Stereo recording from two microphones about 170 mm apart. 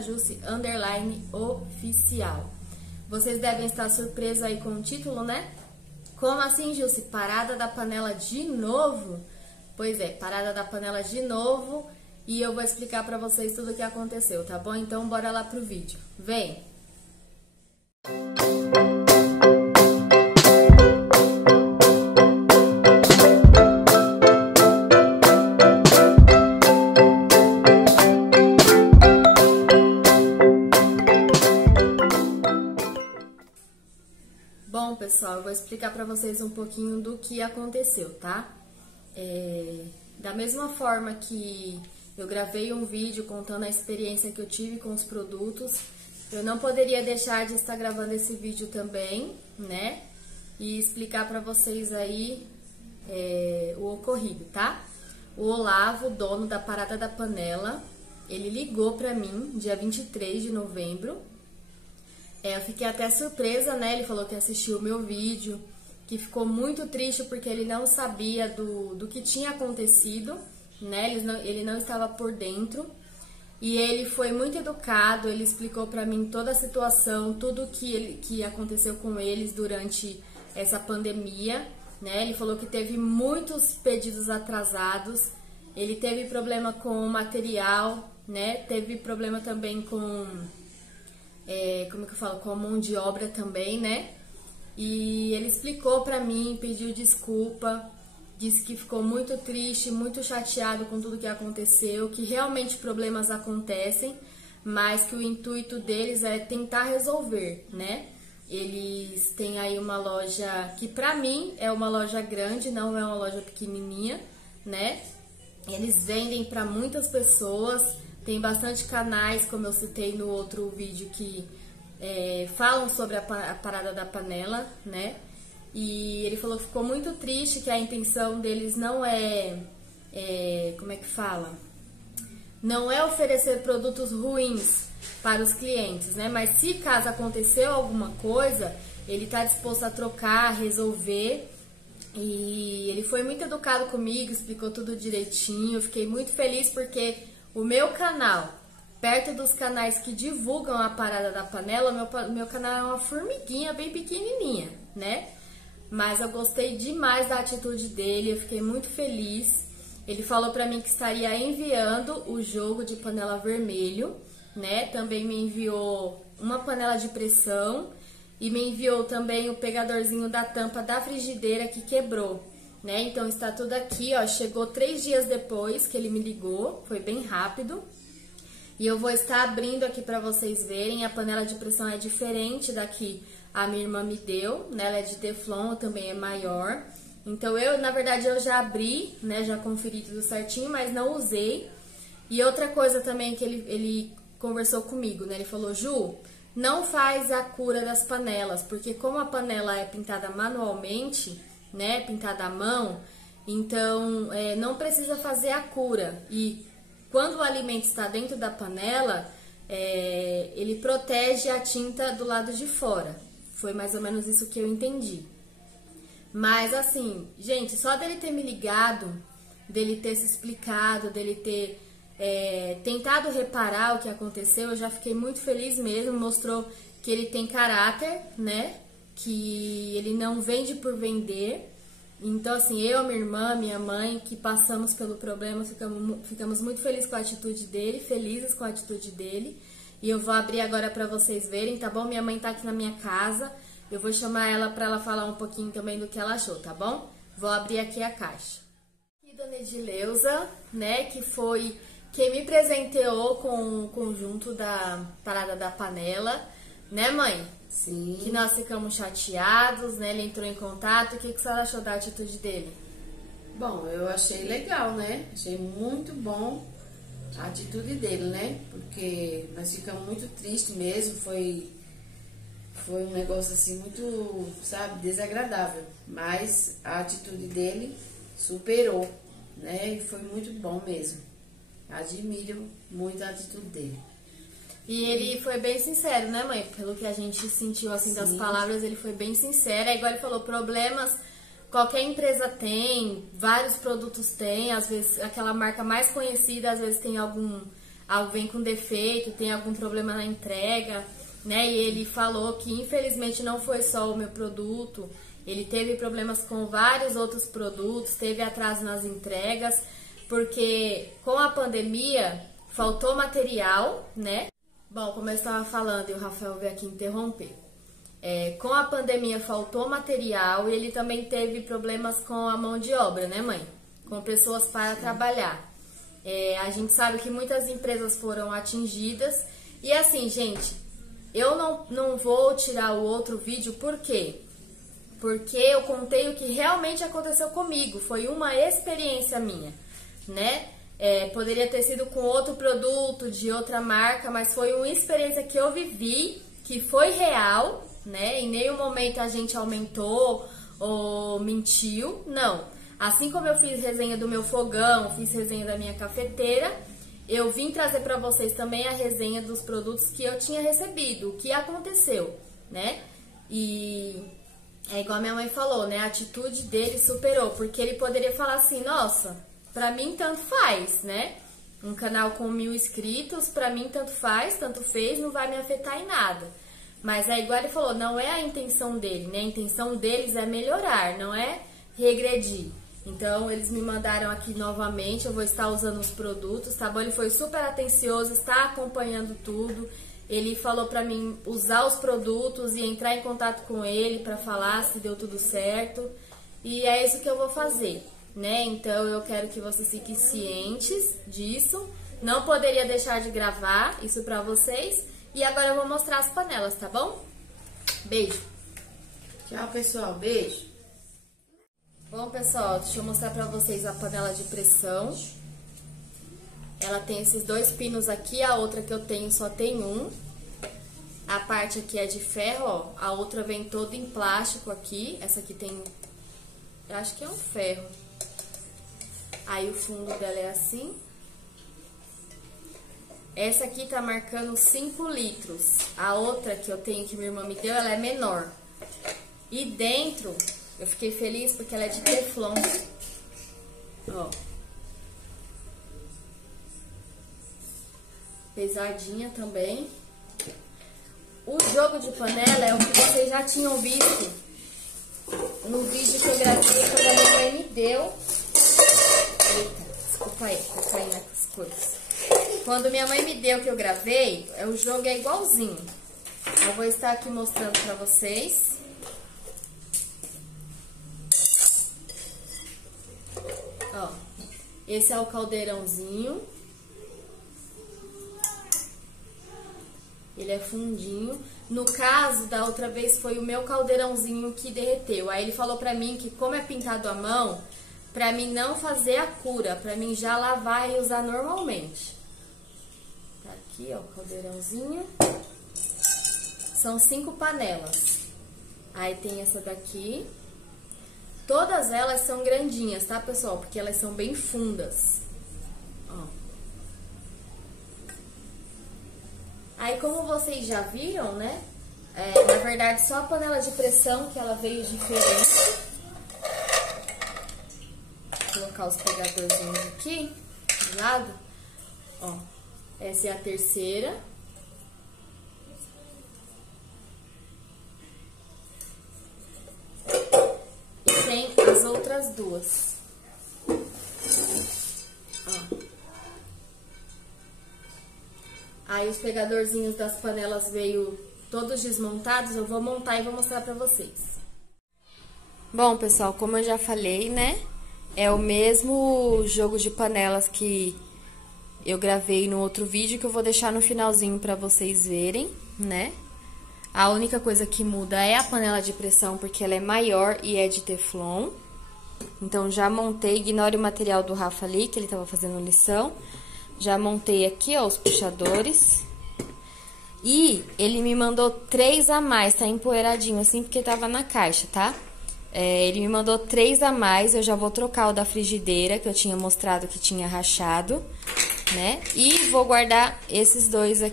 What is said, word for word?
Jusce underline oficial. Vocês devem estar surpresos aí com o título, né? Como assim, Jusce? Parada da panela de novo? Pois é, parada da panela de novo, e eu vou explicar pra vocês tudo o que aconteceu, tá bom? Então bora lá pro vídeo. Vem! Bom, pessoal, eu vou explicar pra vocês um pouquinho do que aconteceu, tá? É, da mesma forma que eu gravei um vídeo contando a experiência que eu tive com os produtos, eu não poderia deixar de estar gravando esse vídeo também, né? E explicar pra vocês aí é, o ocorrido, tá? O Olavo, dono da Parada da Panela, ele ligou pra mim dia vinte e três de novembro. É, eu fiquei até surpresa, né? Ele falou que assistiu o meu vídeo, que ficou muito triste porque ele não sabia do, do que tinha acontecido, né? Ele não, ele não estava por dentro. E ele foi muito educado, ele explicou pra mim toda a situação, tudo que, ele, que aconteceu com eles durante essa pandemia, né? Ele falou que teve muitos pedidos atrasados, ele teve problema com o material, né? Teve problema também com... É, como que eu falo, com a mão de obra também, né? E ele explicou pra mim, pediu desculpa, disse que ficou muito triste, muito chateado com tudo que aconteceu, que realmente problemas acontecem, mas que o intuito deles é tentar resolver, né? Eles têm aí uma loja que pra mim é uma loja grande, não é uma loja pequenininha, né? Eles vendem pra muitas pessoas. Tem bastante canais, como eu citei no outro vídeo, que é, falam sobre a, a parada da panela, né? E ele falou que ficou muito triste, que a intenção deles não é, é... Como é que fala? Não é oferecer produtos ruins para os clientes, né? Mas se caso aconteceu alguma coisa, ele tá disposto a trocar, resolver. E ele foi muito educado comigo, explicou tudo direitinho. Eu fiquei muito feliz porque... O meu canal, perto dos canais que divulgam a Parada da Panela, meu, meu canal é uma formiguinha bem pequenininha, né? Mas eu gostei demais da atitude dele, eu fiquei muito feliz. Ele falou pra mim que estaria enviando o jogo de panela vermelho, né? Também me enviou uma panela de pressão e me enviou também o pegadorzinho da tampa da frigideira que quebrou. Né? Então está tudo aqui, ó, chegou três dias depois que ele me ligou, foi bem rápido. E eu vou estar abrindo aqui para vocês verem, a panela de pressão é diferente da que a minha irmã me deu, né? Ela é de Teflon, também é maior. Então eu, na verdade, eu já abri, né? Já conferi tudo certinho, mas não usei. E outra coisa também que ele, ele conversou comigo, né? Ele falou, Ju, não faz a cura das panelas, porque como a panela é pintada manualmente... né, pintada à mão, então é, não precisa fazer a cura. E quando o alimento está dentro da panela, é, ele protege a tinta do lado de fora. Foi mais ou menos isso que eu entendi. Mas assim, gente, só dele ter me ligado, dele ter se explicado, dele ter é, tentado reparar o que aconteceu, eu já fiquei muito feliz mesmo. Mostrou que ele tem caráter, né? Que ele não vende por vender. Então, assim, eu, minha irmã, minha mãe, que passamos pelo problema, ficamos, ficamos muito felizes com a atitude dele, felizes com a atitude dele. E eu vou abrir agora pra vocês verem, tá bom? Minha mãe tá aqui na minha casa, eu vou chamar ela pra ela falar um pouquinho também do que ela achou, tá bom? Vou abrir aqui a caixa. E Dona Edileuza, né, que foi quem me presenteou com o conjunto da Parada da Panela, né, mãe? Sim. Que nós ficamos chateados, né? Ele entrou em contato. O que, que a senhora achou da atitude dele? Bom, eu achei legal, né? Achei muito bom a atitude dele, né? Porque nós ficamos muito tristes mesmo. Foi, foi um negócio assim muito, sabe, desagradável. Mas a atitude dele superou, né? E foi muito bom mesmo. Admiro muito a atitude dele. E ele foi bem sincero, né, mãe? Pelo que a gente sentiu, assim, Sim. das palavras, ele foi bem sincero. É igual ele falou, problemas qualquer empresa tem, vários produtos tem, às vezes aquela marca mais conhecida, às vezes tem algum algo vem com defeito, tem algum problema na entrega, né? E ele falou que infelizmente não foi só o meu produto, ele teve problemas com vários outros produtos, teve atraso nas entregas, porque com a pandemia faltou material, né? Bom, como eu estava falando e o Rafael veio aqui interromper, é, com a pandemia faltou material e ele também teve problemas com a mão de obra, né, mãe? Com pessoas para trabalhar. É, a gente sabe que muitas empresas foram atingidas e assim, gente, eu não, não vou tirar o outro vídeo, por quê? Porque eu contei o que realmente aconteceu comigo, foi uma experiência minha, né? É, poderia ter sido com outro produto, de outra marca, mas foi uma experiência que eu vivi, que foi real, né? Em nenhum momento a gente aumentou ou mentiu, não. Assim como eu fiz resenha do meu fogão, fiz resenha da minha cafeteira, eu vim trazer para vocês também a resenha dos produtos que eu tinha recebido, o que aconteceu, né? E é igual a minha mãe falou, né? A atitude dele superou, porque ele poderia falar assim, nossa, pra mim tanto faz, né? Um canal com mil inscritos, pra mim tanto faz, tanto fez, não vai me afetar em nada. Mas é igual ele falou, não é a intenção dele, né? A intenção deles é melhorar, não é regredir. Então, eles me mandaram aqui novamente, eu vou estar usando os produtos, tá bom? Ele foi super atencioso, está acompanhando tudo. Ele falou pra mim usar os produtos e entrar em contato com ele pra falar se deu tudo certo. E é isso que eu vou fazer, né? Então, eu quero que vocês fiquem cientes disso. Não poderia deixar de gravar isso pra vocês. E agora eu vou mostrar as panelas, tá bom? Beijo! Tchau, pessoal. Beijo! Bom, pessoal, deixa eu mostrar pra vocês a panela de pressão. Ela tem esses dois pinos aqui, a outra que eu tenho só tem um. A parte aqui é de ferro, ó. A outra vem toda em plástico aqui. Essa aqui tem, eu acho que é um ferro. Aí o fundo dela é assim. Essa aqui tá marcando cinco litros. A outra que eu tenho, que minha irmã me deu, ela é menor. E dentro... eu fiquei feliz porque ela é de teflon, ó, pesadinha também. O jogo de panela é o que vocês já tinham visto no vídeo que eu gravei quando a minha mãe me deu. Eita, desculpa aí, tá caindo as coisas. Quando minha mãe me deu que eu gravei, o jogo é igualzinho. Eu vou estar aqui mostrando pra vocês. Ó, esse é o caldeirãozinho. Ele é fundinho. No caso, da outra vez foi o meu caldeirãozinho que derreteu. Aí ele falou pra mim que como é pintado à mão, pra mim não fazer a cura, pra mim já lavar e usar normalmente. Tá aqui, ó, o caldeirãozinho. São cinco panelas. Aí tem essa daqui. Todas elas são grandinhas, tá, pessoal? Porque elas são bem fundas. Ó. Aí, como vocês já viram, né? É, na verdade, só a panela de pressão que ela veio diferente. Vou colocar os pegadorzinhos aqui, do lado. Ó, essa é a terceira. As outras duas. Ó. Aí os pegadorzinhos das panelas veio todos desmontados. Eu vou montar e vou mostrar pra vocês. Bom, pessoal, como eu já falei, né? É o mesmo jogo de panelas que eu gravei no outro vídeo, que eu vou deixar no finalzinho pra vocês verem, né? A única coisa que muda é a panela de pressão, porque ela é maior e é de teflon. Então, já montei, ignore o material do Rafa ali, que ele tava fazendo lição. Já montei aqui, ó, os puxadores. E ele me mandou três a mais, tá empoeiradinho assim, porque tava na caixa, tá? É, ele me mandou três a mais, eu já vou trocar o da frigideira, que eu tinha mostrado que tinha rachado, né? E vou guardar esses dois aqui.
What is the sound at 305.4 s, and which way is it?
Speech, 10° left (ahead or behind).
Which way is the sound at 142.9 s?
10° left (ahead or behind).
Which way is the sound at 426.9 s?
Centre (ahead or behind).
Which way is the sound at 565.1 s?
10° left (ahead or behind).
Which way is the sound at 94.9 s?
10° left (ahead or behind).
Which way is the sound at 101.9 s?
5° left (ahead or behind).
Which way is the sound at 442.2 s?
Centre (ahead or behind).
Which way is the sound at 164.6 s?
10° left (ahead or behind).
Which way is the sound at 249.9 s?
10° left (ahead or behind).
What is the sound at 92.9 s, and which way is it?
A woman's voice, 5° left (ahead or behind).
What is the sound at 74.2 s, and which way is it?
A woman's voice, 5° left (ahead or behind).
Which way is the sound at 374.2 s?
10° left (ahead or behind).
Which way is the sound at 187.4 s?
5° left (ahead or behind).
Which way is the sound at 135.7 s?
10° left (ahead or behind).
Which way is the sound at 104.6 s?
10° left (ahead or behind).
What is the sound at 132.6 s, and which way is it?
Speech, centre (ahead or behind).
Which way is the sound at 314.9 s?
10° left (ahead or behind).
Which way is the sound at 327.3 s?
10° left (ahead or behind).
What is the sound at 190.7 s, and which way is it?
A woman's voice, 10° left (ahead or behind).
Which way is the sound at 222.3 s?
5° left (ahead or behind).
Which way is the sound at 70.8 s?
10° left (ahead or behind).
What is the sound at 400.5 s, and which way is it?
A woman's voice, 5° left (ahead or behind).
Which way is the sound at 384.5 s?
5° left (ahead or behind).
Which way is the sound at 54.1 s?
5° left (ahead or behind).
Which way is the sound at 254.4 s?
10° left (ahead or behind).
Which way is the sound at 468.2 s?
Centre (ahead or behind).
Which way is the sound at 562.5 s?
Centre (ahead or behind).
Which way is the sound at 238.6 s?
5° left (ahead or behind).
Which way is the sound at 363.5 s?
10° left (ahead or behind).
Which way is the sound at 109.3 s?
10° left (ahead or behind).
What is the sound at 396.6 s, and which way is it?
A woman's voice, 10° left (ahead or behind).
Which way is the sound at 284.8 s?
10° left (ahead or behind).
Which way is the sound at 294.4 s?
10° left (ahead or behind).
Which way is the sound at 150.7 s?
10° left (ahead or behind).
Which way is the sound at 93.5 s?
5° left (ahead or behind).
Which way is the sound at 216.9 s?
5° left (ahead or behind).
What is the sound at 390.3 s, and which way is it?
A woman's voice, 10° left (ahead or behind).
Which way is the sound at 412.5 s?
Centre (ahead or behind).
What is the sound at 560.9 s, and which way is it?
Speech, 5° left (ahead or behind).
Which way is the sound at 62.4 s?
5° left (ahead or behind).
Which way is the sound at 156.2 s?
10° left (ahead or behind).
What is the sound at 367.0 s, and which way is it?
A woman's voice, 10° left (ahead or behind).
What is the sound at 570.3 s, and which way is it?
A woman's voice, centre (ahead or behind).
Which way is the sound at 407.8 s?
10° left (ahead or behind).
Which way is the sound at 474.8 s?
Centre (ahead or behind).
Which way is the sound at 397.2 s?
10° left (ahead or behind).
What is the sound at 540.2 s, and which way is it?
A woman's voice, 10° right (ahead or behind).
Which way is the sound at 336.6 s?
10° left (ahead or behind).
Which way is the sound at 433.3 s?
Centre (ahead or behind).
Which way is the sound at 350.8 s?
10° left (ahead or behind).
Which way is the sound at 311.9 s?
10° left (ahead or behind).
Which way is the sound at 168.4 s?
5° left (ahead or behind).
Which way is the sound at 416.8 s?
Centre (ahead or behind).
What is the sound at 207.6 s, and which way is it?
A woman's voice, 5° left (ahead or behind).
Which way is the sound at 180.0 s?
5° left (ahead or behind).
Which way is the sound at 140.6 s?
10° left (ahead or behind).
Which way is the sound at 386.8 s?
10° left (ahead or behind).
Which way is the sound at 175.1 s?
30° left (ahead or behind).